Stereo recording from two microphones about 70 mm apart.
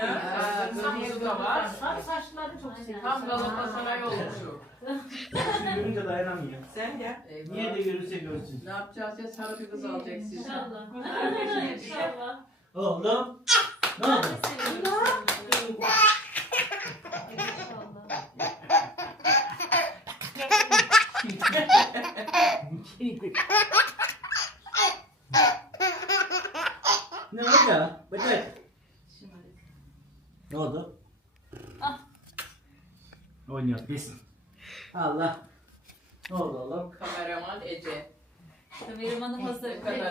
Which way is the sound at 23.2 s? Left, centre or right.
Left.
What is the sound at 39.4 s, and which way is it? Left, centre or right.
A woman's voice, centre.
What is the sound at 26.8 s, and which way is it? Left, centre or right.
Laughter, right.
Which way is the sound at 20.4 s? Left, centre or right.
Centre.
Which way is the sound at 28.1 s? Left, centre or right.
Right.